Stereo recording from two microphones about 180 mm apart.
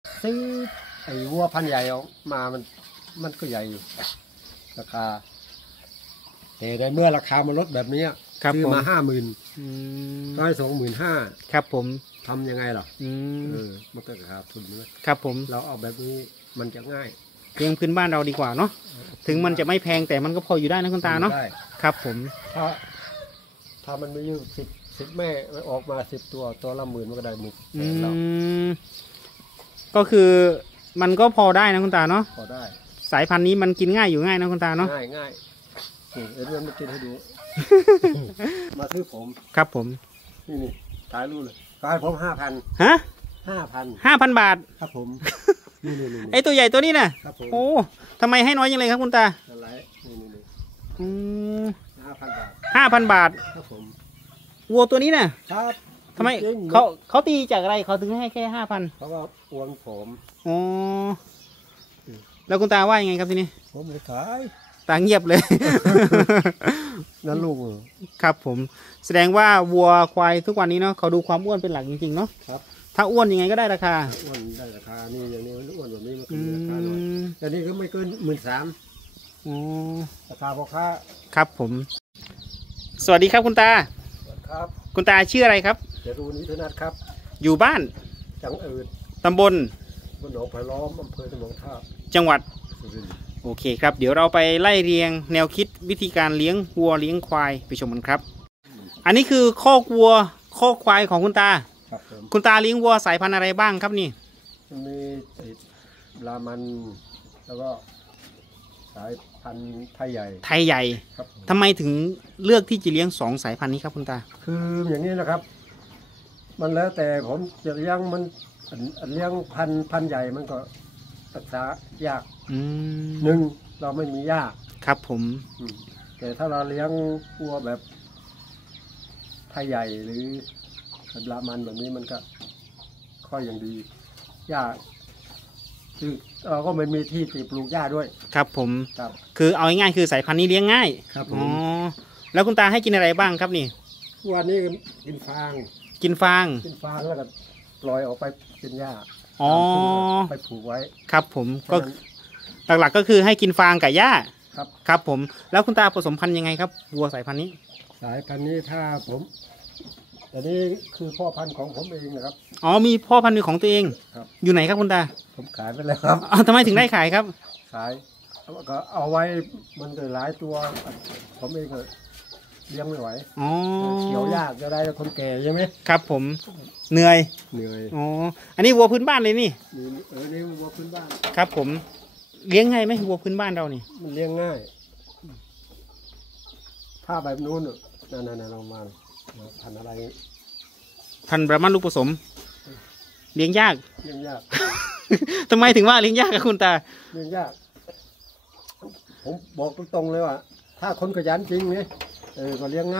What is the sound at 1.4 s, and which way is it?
Speech, 20° left (ahead or behind).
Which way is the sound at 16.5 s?
90° left.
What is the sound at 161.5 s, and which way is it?
Speech, 20° right (ahead or behind).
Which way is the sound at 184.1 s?
40° left (ahead or behind).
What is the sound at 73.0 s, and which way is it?
Speech, 5° right (ahead or behind).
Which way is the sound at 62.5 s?
5° right (ahead or behind).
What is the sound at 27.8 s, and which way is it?
Speech, 15° left (ahead or behind).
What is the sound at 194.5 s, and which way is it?
Speech, 5° left (ahead or behind).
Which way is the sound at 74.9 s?
65° right (ahead or behind).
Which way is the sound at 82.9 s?
Centre (ahead or behind).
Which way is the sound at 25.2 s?
25° left (ahead or behind).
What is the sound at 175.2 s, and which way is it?
Speech, 35° left (ahead or behind).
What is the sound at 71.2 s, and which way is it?
Speech, 20° right (ahead or behind).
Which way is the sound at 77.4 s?
70° right (ahead or behind).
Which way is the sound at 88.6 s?
10° left (ahead or behind).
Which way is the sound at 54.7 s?
10° right (ahead or behind).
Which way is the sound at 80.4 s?
25° right (ahead or behind).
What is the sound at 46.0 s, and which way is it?
Speech, centre (ahead or behind).